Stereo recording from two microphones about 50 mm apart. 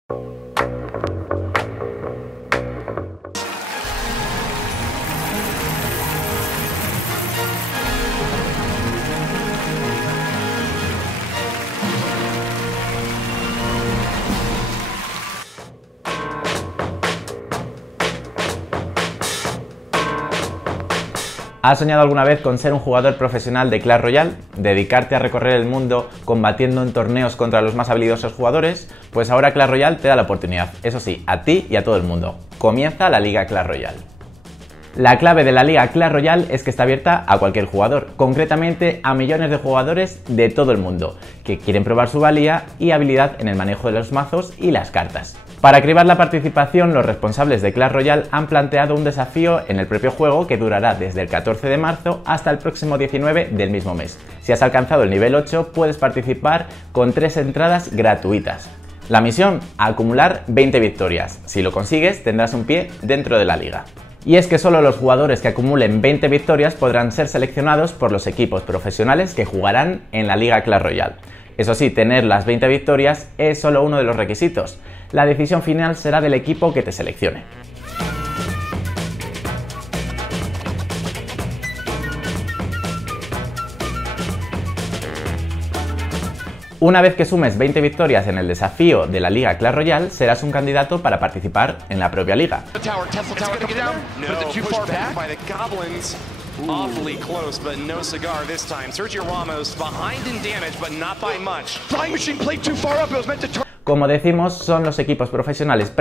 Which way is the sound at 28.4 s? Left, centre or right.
Centre.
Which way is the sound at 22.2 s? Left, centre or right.
Centre.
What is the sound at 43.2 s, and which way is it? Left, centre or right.
Speech, centre.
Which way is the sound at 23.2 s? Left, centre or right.
Left.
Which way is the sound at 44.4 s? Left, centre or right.
Left.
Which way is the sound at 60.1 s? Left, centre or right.
Left.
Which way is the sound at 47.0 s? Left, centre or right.
Centre.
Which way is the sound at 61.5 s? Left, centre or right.
Left.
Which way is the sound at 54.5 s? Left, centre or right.
Left.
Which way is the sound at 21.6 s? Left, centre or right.
Left.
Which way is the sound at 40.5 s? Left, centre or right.
Left.